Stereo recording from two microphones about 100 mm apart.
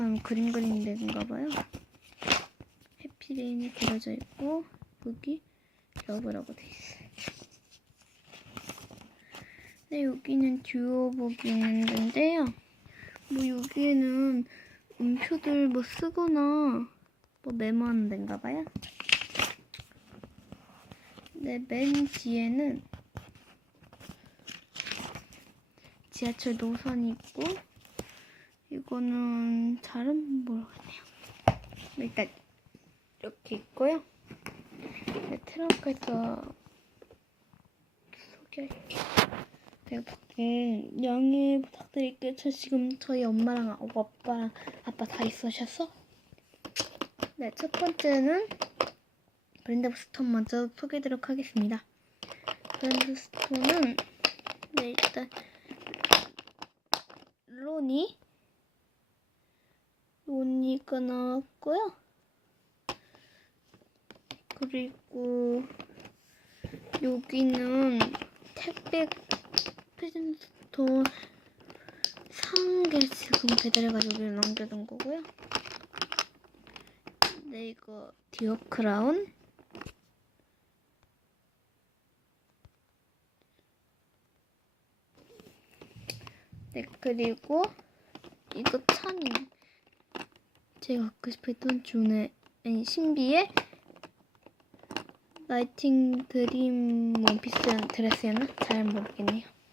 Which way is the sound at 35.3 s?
15° right (ahead or behind).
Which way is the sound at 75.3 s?
30° right (ahead or behind).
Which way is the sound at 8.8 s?
50° right (ahead or behind).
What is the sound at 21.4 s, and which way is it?
Speech, 5° right (ahead or behind).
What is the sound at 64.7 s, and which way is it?
Speech, 15° right (ahead or behind).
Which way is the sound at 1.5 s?
65° right (ahead or behind).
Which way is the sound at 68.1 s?
Centre (ahead or behind).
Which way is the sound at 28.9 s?
30° right (ahead or behind).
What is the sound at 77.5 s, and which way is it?
Speech, 5° left (ahead or behind).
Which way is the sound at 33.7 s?
15° right (ahead or behind).